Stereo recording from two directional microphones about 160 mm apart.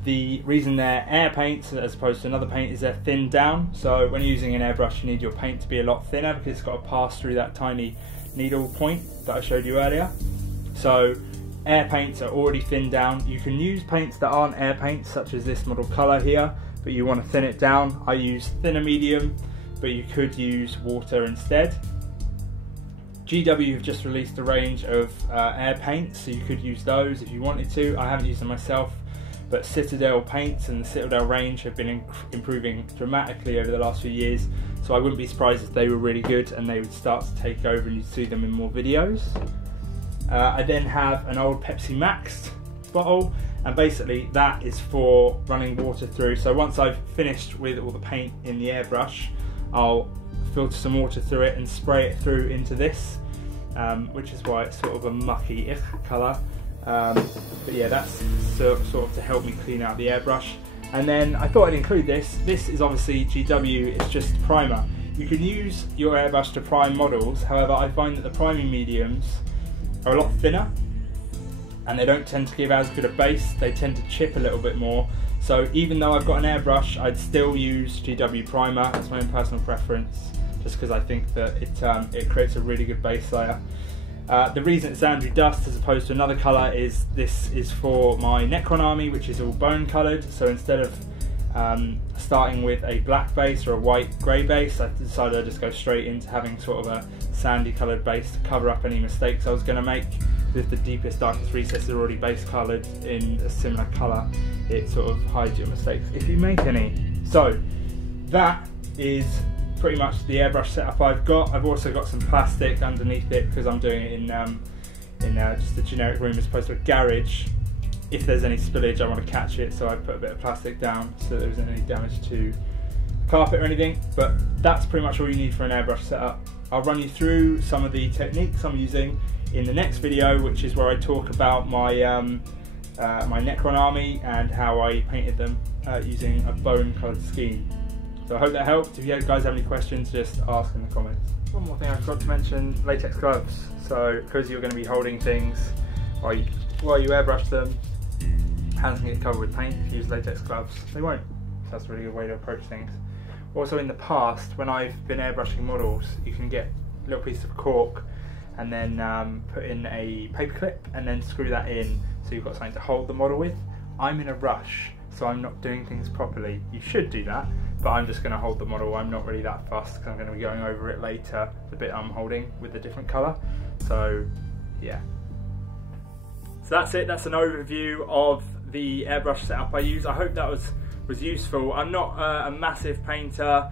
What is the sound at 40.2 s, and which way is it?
Speech, 30° right (ahead or behind).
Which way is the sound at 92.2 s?
35° right (ahead or behind).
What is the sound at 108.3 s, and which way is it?
Speech, 40° right (ahead or behind).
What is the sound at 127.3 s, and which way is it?
Speech, 45° right (ahead or behind).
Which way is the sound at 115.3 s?
35° right (ahead or behind).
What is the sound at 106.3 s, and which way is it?
Speech, 15° right (ahead or behind).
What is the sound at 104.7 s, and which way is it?
Speech, 35° right (ahead or behind).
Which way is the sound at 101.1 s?
45° right (ahead or behind).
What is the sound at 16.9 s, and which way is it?
Speech, 15° right (ahead or behind).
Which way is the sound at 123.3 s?
35° right (ahead or behind).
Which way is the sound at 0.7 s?
25° right (ahead or behind).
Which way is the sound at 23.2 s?
35° right (ahead or behind).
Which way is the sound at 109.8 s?
35° right (ahead or behind).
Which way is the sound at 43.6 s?
45° right (ahead or behind).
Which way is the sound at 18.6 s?
35° right (ahead or behind).